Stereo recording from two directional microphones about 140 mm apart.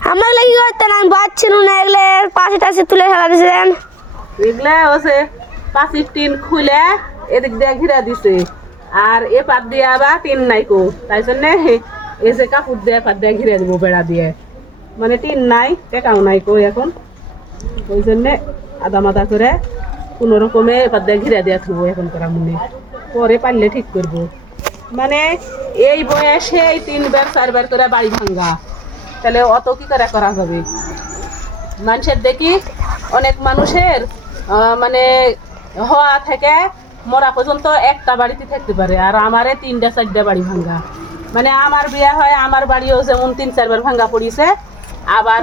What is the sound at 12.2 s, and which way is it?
A woman's voice, 20° left (ahead or behind).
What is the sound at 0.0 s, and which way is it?
Speech, 30° left (ahead or behind).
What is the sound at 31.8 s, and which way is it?
Speech, 25° left (ahead or behind).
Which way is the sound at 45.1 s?
5° left (ahead or behind).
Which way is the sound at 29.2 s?
20° left (ahead or behind).